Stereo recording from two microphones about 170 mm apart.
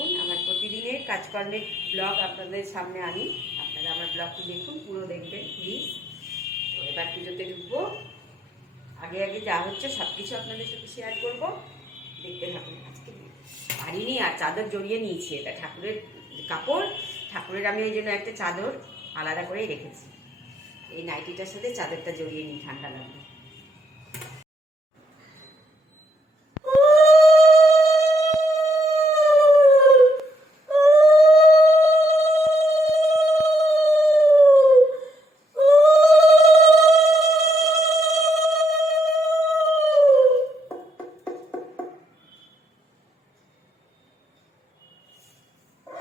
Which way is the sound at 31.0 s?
Centre (ahead or behind).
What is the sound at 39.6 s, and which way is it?
Howl, centre (ahead or behind).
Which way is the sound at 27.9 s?
Centre (ahead or behind).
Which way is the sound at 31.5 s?
20° left (ahead or behind).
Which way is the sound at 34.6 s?
Centre (ahead or behind).